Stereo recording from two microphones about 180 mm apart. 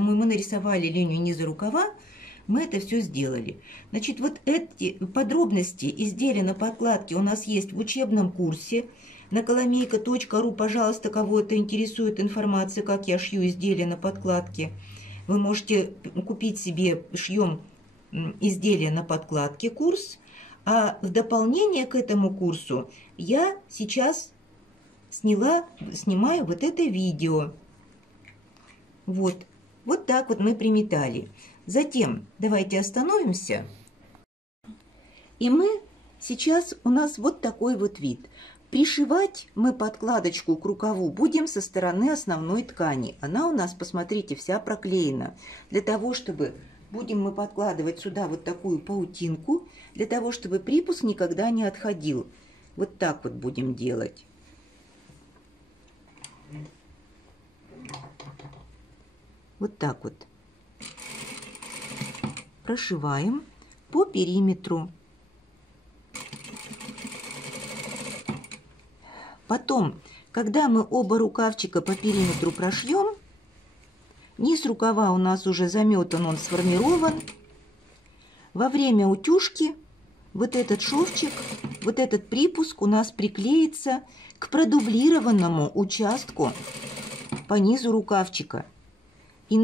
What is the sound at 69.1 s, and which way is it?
Speech, 25° left (ahead or behind).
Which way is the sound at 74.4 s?
25° left (ahead or behind).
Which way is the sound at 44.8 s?
20° left (ahead or behind).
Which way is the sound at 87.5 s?
25° left (ahead or behind).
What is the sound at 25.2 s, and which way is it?
Speech, 45° left (ahead or behind).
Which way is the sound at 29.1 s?
50° left (ahead or behind).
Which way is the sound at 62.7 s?
25° left (ahead or behind).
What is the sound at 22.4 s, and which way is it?
Speech, 40° left (ahead or behind).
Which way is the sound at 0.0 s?
55° left (ahead or behind).